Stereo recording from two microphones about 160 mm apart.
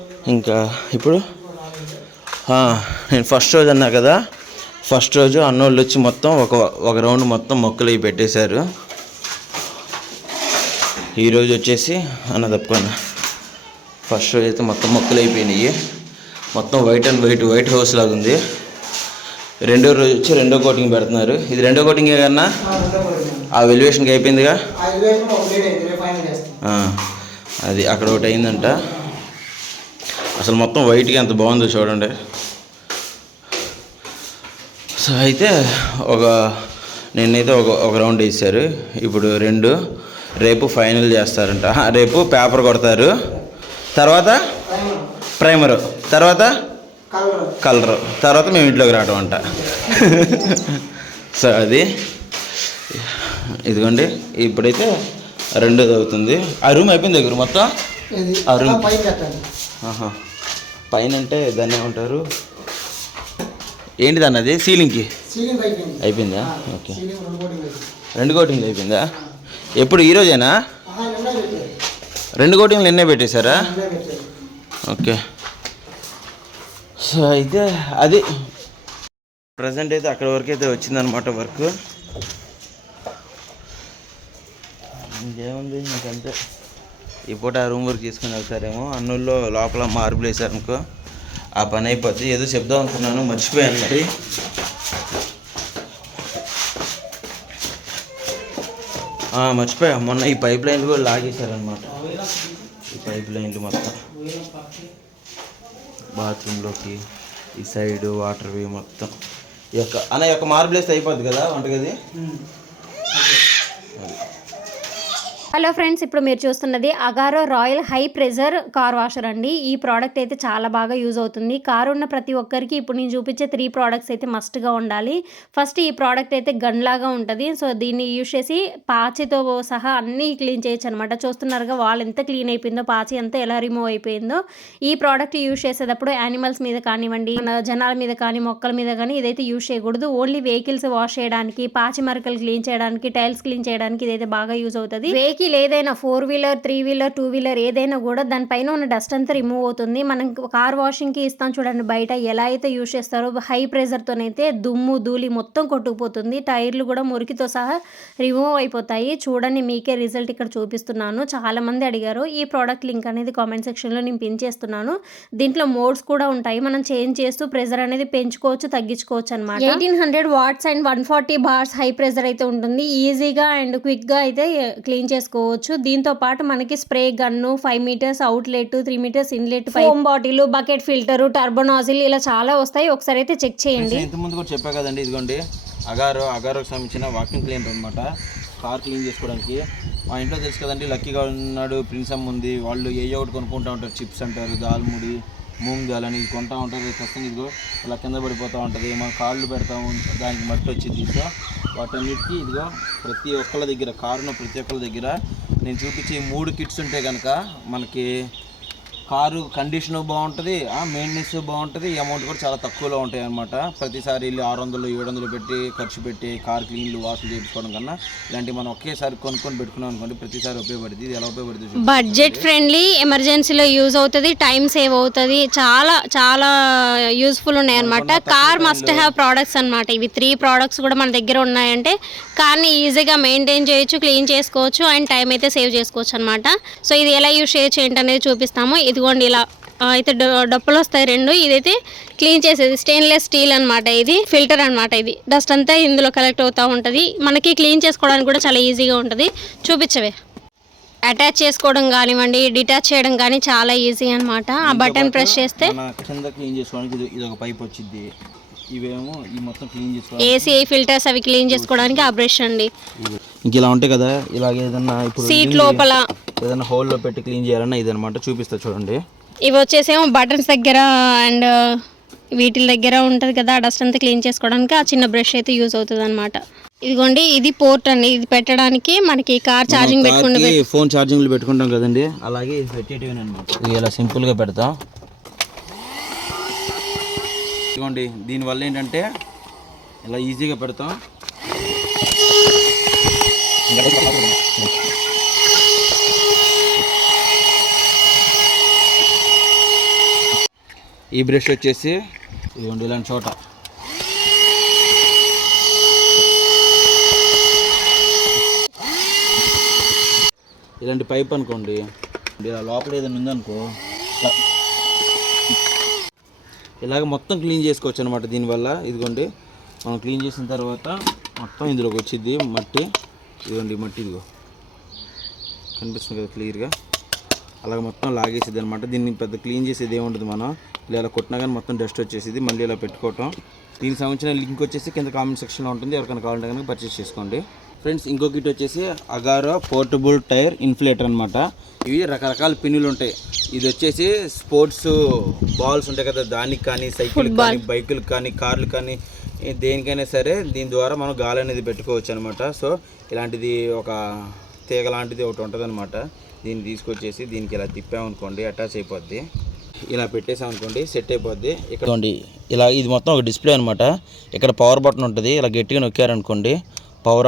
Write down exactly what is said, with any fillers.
ఇంకా ఇప్పుడు నేను ఫస్ట్ రోజు అన్నా కదా, ఫస్ట్ రోజు అన్నోళ్ళు వచ్చి మొత్తం ఒక ఒక రౌండ్ మొత్తం మొక్కలు అవి పెట్టేశారు. ఈరోజు వచ్చేసి అన్న తప్పకుండా ఫస్ట్ రోజు అయితే మొత్తం మొక్కలు అయిపోయినాయి. మొత్తం white and white white house లాగా ఉంది. రెండో రోజు వచ్చి రెండో కోటింగ్ పెడుతున్నారు. ఇది రెండో కోటింగే కన్నా ఆ ఎలివేషన్కి అయిపోయిందిగా. అది అక్కడ ఒకటి అయిందంట. అసలు మొత్తం వైట్గా ఎంత బాగుందో చూడండి. సో అయితే ఒక నేనైతే ఒక ఒక రౌండ్ వేసారు. ఇప్పుడు రెండు రేపు ఫైనల్ చేస్తారంట. రేపు పేపర్ కొడతారు, తర్వాత ప్రైమరు, తర్వాత కలరు, తర్వాత మేము ఇంట్లోకి రావడం అంట. సో అది ఇదిగోండి. ఇప్పుడైతే రెండోది అవుతుంది. ఆ రూమ్ అయిపోయింది దగ్గర మొత్తం. ఆ రూమ్ పైన అంటే దాన్ని ఏమంటారు, ఏంటిది అన్నది? సీలింగ్కి అయిపోయిందా? ఓకే, రెండు కోటింగ్లు అయిపోయిందా? ఎప్పుడు ఈరోజేనా? రెండు కోటింగ్లు ఎన్నే పెట్టేశారా? ఓకే. సో అయితే అది ప్రజెంట్ అయితే అక్కడ వరకు అయితే వచ్చిందనమాట వర్క్. ఇంకేముంది ఇంకంతే. ఈ పూట ఆ రూమ్ వర్క్ చేసుకుని వెళ్తారేమో. అన్నుల్లో లోపల మార్పులు వేసారనుకో ఆ పని అయిపోద్ది. ఏదో చెప్దాం అనుకున్నాను, మర్చిపోయాను మరి. మర్చిపోయా, మొన్న ఈ పైప్ లైన్లు కూడా లాగేశారనమాట. ఈ పైప్ లైన్లు మొత్తం బాత్రూంలోకి, ఈ సైడ్ వాటర్ వే మొత్తం. ఈ యొక్క అన్న యొక్క మార్బుల్ వేస్తే అయిపోద్ది కదా వంటగది. హలో ఫ్రెండ్స్, ఇప్పుడు మీరు చూస్తున్నది Agaro royal high pressure car washer అండి. ఈ ప్రోడక్ట్ అయితే చాలా బాగా యూజ్ అవుతుంది. కారు ఉన్న ప్రతి ఒక్కరికి ఇప్పుడు నేను చూపించే త్రీ ప్రోడక్ట్స్ అయితే మస్ట్గా ఉండాలి. ఫస్ట్ ఈ ప్రోడక్ట్ అయితే గన్ లాగా ఉంటుంది. సో దీన్ని యూజ్ చేసి పాచితో సహా అన్నీ క్లీన్ చేయొచ్చు అనమాట. చూస్తున్నారుగా వాల్ ఎంత క్లీన్ అయిపోయిందో, పాచి ఎంత ఎలా రిమూవ్ అయిపోయిందో. ఈ ప్రోడక్ట్ యూజ్ చేసేటప్పుడు యానిమల్స్ మీద కానివ్వండి, జనాల మీద కానీ, మొక్కల మీద కానీ ఇదైతే యూజ్ చేయకూడదు. ఓన్లీ వెహికల్స్ వాష్ చేయడానికి, పాచి మరకలు క్లీన్ చేయడానికి, టైల్స్ క్లీన్ చేయడానికి ఇదైతే బాగా యూజ్ అవుతుంది. వెహికల్ ఏదైనా four wheeler, three wheeler, two wheeler ఏదైనా కూడా దానిపైన ఉన్న డస్ట్ అంతా రిమూవ్ అవుతుంది. మనం కార్ వాషింగ్కి ఇస్తాం చూడండి, బయట ఎలా అయితే యూజ్ చేస్తారో హై ప్రెజర్తోనైతే దుమ్ము ధూళి మొత్తం కొట్టుకుపోతుంది. టైర్లు కూడా మురికితో సహా రిమూవ్ అయిపోతాయి. చూడండి, మీకే రిజల్ట్ ఇక్కడ చూపిస్తున్నాను. చాలా మంది అడిగారు. ఈ ప్రోడక్ట్ లింక్ అనేది కామెంట్ సెక్షన్లో నేను పిన్ చేస్తున్నాను. దీంట్లో మోడ్స్ కూడా ఉంటాయి. మనం చేంజ్ చేస్తూ ప్రెజర్ అనేది పెంచుకోవచ్చు, తగ్గించుకోవచ్చు అనమాట. Eighteen hundred watts and one forty bars high pressure అయితే ఉంటుంది. ఈజీగా అండ్ క్విక్గా అయితే క్లీన్ చేసుకోవచ్చు. దీంతో పాటు మనకి spray gun, five metres outlet, three metres inlet, foam bottle, bucket filter, turbo nozzle ఇలా చాలా వస్తాయి. ఒకసారి అయితే చెక్ చేయండి. ఇంత ముందు కూడా చెప్పా కదండి, ఇదిగోండి అగారో అగారోకి సంబంధించిన వాక్యూమ్ క్లీనర్ అనమాట. కార్ క్లీన్ చేసుకోవడానికి. మా ఇంట్లో తెలుసు కదండి, లక్కీగా ఉన్నాడు, ప్రిన్సమ్ ఉంది, వాళ్ళు ఏ ఒకటి కొనుక్కుంటూ ఉంటారు. చిప్స్ అంటారు, దాల్ముడి, మూంగ్ దాల్ అని కొంటూ ఉంటుంది. ఖచ్చితంగా ఇదిగో ఇలా కింద పడిపోతూ ఉంటుంది. మనం కాళ్ళు పెడతాము, దానికి మట్టి వచ్చింది. సో వాటన్నిటికీ ఇదిగో ప్రతి ఒక్కళ్ళ దగ్గర, కారులో ప్రతి ఒక్కళ్ళ దగ్గర నేను చూపించి మూడు కిట్స్ ఉంటే కనుక మనకి కారు కండిషన్ బాగుంటుంది, మెయింటెనెన్స్ బాగుంటుంది, అమౌంట్ కూడా చాలా తక్కువలో ఉంటాయి అన్నమాట. ప్రతిసారి వెళ్ళి ఆరు వందలు ఏడు వందలు పెట్టి ఖర్చు పెట్టి కార్ క్లీన్లు వాషులు చేయించుకోవడం కన్నా ఇలాంటి మనం ఒకేసారి కొనుక్కొని పెట్టుకున్నాం అనుకోండి, ప్రతిసారి ఉపయోగపడుతుంది. ఇది ఎలా ఉపయోగపడుతుంది? బడ్జెట్ ఫ్రెండ్లీ, ఎమర్జెన్సీలో యూజ్ అవుతుంది, టైం సేవ్ అవుతుంది, చాలా చాలా యూస్ఫుల్ ఉన్నాయి అనమాట. కార్ మస్ట్ హ్యావ్ ప్రోడక్ట్స్ అనమాట. ఇవి త్రీ ప్రోడక్ట్స్ కూడా మన దగ్గర ఉన్నాయంటే కార్ని ఈజీగా మెయింటైన్ చేయొచ్చు, క్లీన్ చేసుకోవచ్చు, అండ్ టైం అయితే సేవ్ చేసుకోవచ్చు అనమాట. సో ఇది ఎలా యూజ్ చేయొచ్చు ఏంటి అనేది చూపిస్తాము. ఇదిగోండి ఇలా అయితే డప్పులు వస్తాయి రెండు. ఇదైతే క్లీన్ చేసేది స్టెయిన్లెస్ స్టీల్ అనమాట. ఇది ఫిల్టర్ అనమాట. ఇది డస్ట్ అంతా ఇందులో కలెక్ట్ అవుతూ ఉంటుంది. మనకి క్లీన్ చేసుకోవడానికి కూడా చాలా ఈజీగా ఉంటుంది. చూపించవే. అటాచ్ చేసుకోవడం కానివ్వండి, డిటాచ్ చేయడం కానీ చాలా ఈజీ అనమాట. ఆ బటన్ ప్రెస్ చేస్తే కింద క్లీన్ చేసుకోవడానికి ఇది ఒక పైప్ వచ్చింది. ఇవేమో ఈ మొత్తం క్లీన్ చేసుకోవడానికి ఏసీ ఫిల్టర్స్ అవి క్లీన్ చేసుకోవడానికి ఆ బ్రష్ అండి. ఇంక ఇలా ఉంటాయి కదా, ఇలాగే ఏదన్నా ఇప్పుడు సీట్ లోపల ఏదైనా హోల్లో పెట్టి క్లీన్ చేయాలన్నా ఇది అనమాట. చూపిస్తా చూడండి. ఇవి వచ్చేసేమో బటన్స్ దగ్గర అండ్ వీటి దగ్గర ఉంటుంది కదా, డస్ట్ అంతా క్లీన్ చేసుకోవడానికి ఆ చిన్న బ్రష్ అయితే యూజ్ అవుతుంది అనమాట. ఇదిగోండి ఇది పోర్ట్ అండి. ఇది పెట్టడానికి మనకి కార్ ఛార్జింగ్ పెట్టుకుంటే ఫోన్ ఛార్జింగ్లు పెట్టుకుంటాం కదండి, అలాగే పెట్టేటివి అనమాట. ఇది ఇలా సింపుల్గా పెడతాం. ఇదిగోండి దీనివల్ల ఏంటంటే ఇలా ఈజీగా పెడతాం. ఈ బ్రష్ వచ్చేసి ఇదిగోండి ఇలాంటి చోట ఇలాంటి పైప్ అనుకోండి, ఇలా లోపల ఏదైనా ఉందనుకో ఇలాగ మొత్తం క్లీన్ చేసుకోవచ్చు అనమాట దీనివల్ల. ఇదిగోండి మనం క్లీన్ చేసిన తర్వాత మొత్తం ఇందులోకి వచ్చింది మట్టి. ఇదిగోండి మట్టి ఇదిగో కనిపిస్తుంది కదా క్లియర్గా, అలాగే మొత్తం లాగేసేది అనమాట. దీన్ని పెద్ద క్లీన్ చేసేది ఏముంటుంది, మనం ఇలా ఇలా కొట్టినా కానీ మొత్తం డస్ట్ వచ్చేసేది. మళ్ళీ ఇలా పెట్టుకోవటం. దీనికి సంబంధించిన లింక్ వచ్చేసి కింద కామెంట్ సెక్షన్లో ఉంటుంది, ఎవరికైనా కావాలంటే కనుక పర్చేస్ చేసుకోండి ఫ్రెండ్స్. ఇంకో కిట్ వచ్చేసి అగారో పోర్టబుల్ టైర్ ఇన్ఫ్లేటర్ అనమాట. ఇవి రకరకాల పిన్నులు ఉంటాయి. ఇది వచ్చేసి స్పోర్ట్స్ బాల్స్ ఉంటాయి కదా, దానికి కానీ సైకిల్ కానీ బైకులకు కానీ కార్లు కానీ దేనికైనా సరే దీని ద్వారా మనం గాలి అనేది పెట్టుకోవచ్చు అనమాట. సో ఇలాంటిది ఒక తీగ లాంటిది ఒకటి ఉంటుంది అనమాట. దీన్ని తీసుకొచ్చేసి దీనికి ఇలా తిప్పామనుకోండి అటాచ్ అయిపోద్ది. ఇలా పెట్టేసామనుకోండి సెట్ అయిపోద్ది. ఇక్కడ ఇలా ఇది మొత్తం ఒక డిస్ప్లే అనమాట. ఇక్కడ పవర్ బటన్ ఉంటుంది. ఇలా గట్టిగా నొక్కారనుకోండి పవర్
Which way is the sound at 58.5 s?
5° left (ahead or behind).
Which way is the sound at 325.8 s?
15° left (ahead or behind).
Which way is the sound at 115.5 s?
15° right (ahead or behind).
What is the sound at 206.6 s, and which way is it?
Speech, 5° left (ahead or behind).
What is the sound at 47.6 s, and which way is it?
A man's voice, 15° left (ahead or behind).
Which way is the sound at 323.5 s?
15° left (ahead or behind).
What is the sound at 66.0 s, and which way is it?
A man's voice, 30° left (ahead or behind).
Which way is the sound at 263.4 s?
25° right (ahead or behind).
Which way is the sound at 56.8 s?
50° left (ahead or behind).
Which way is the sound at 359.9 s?
25° left (ahead or behind).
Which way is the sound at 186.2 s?
10° left (ahead or behind).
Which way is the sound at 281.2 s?
20° right (ahead or behind).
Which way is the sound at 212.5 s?
10° left (ahead or behind).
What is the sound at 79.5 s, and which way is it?
Speech, 10° left (ahead or behind).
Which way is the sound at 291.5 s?
10° left (ahead or behind).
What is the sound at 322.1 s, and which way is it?
Speech, 40° left (ahead or behind).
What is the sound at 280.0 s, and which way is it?
Speech, 65° right (ahead or behind).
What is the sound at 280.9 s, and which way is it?
Speech, 35° right (ahead or behind).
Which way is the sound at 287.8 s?
5° left (ahead or behind).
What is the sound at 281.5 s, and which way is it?
Speech, 5° right (ahead or behind).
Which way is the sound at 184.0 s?
10° left (ahead or behind).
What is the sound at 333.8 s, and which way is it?
Speech, 20° left (ahead or behind).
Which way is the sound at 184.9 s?
5° right (ahead or behind).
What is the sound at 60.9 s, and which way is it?
Speech, 35° left (ahead or behind).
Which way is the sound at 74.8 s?
5° left (ahead or behind).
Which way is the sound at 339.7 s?
45° left (ahead or behind).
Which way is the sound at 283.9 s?
30° right (ahead or behind).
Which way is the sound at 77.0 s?
35° left (ahead or behind).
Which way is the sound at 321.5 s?
25° left (ahead or behind).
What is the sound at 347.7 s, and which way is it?
Speech, 10° left (ahead or behind).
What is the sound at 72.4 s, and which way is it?
A man's voice, 30° left (ahead or behind).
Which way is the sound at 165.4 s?
10° right (ahead or behind).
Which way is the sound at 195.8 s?
15° left (ahead or behind).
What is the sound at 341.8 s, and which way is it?
Speech, 15° left (ahead or behind).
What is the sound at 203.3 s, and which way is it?
Speech, 25° left (ahead or behind).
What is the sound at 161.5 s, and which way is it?
A woman's voice, 10° right (ahead or behind).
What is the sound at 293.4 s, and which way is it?
Speech, 55° left (ahead or behind).